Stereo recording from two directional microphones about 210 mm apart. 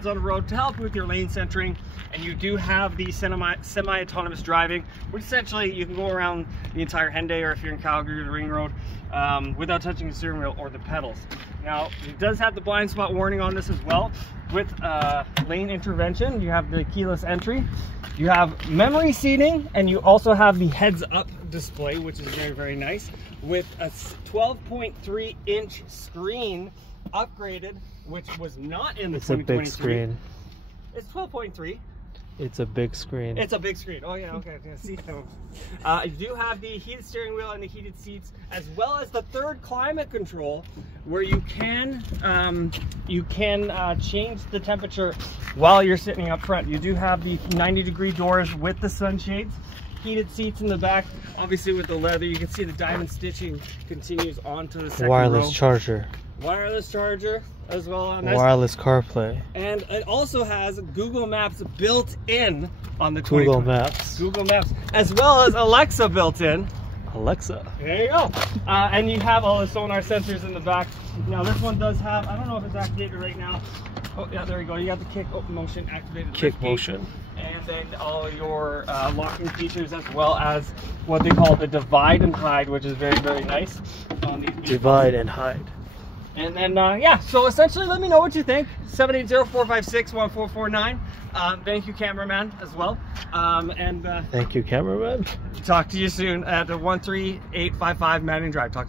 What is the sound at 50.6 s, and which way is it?
Speech, 35° left (ahead or behind).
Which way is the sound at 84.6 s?
10° right (ahead or behind).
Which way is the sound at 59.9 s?
30° left (ahead or behind).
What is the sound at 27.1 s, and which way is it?
Speech, 30° right (ahead or behind).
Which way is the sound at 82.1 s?
5° left (ahead or behind).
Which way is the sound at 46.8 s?
15° left (ahead or behind).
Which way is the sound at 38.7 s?
30° right (ahead or behind).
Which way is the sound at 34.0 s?
20° right (ahead or behind).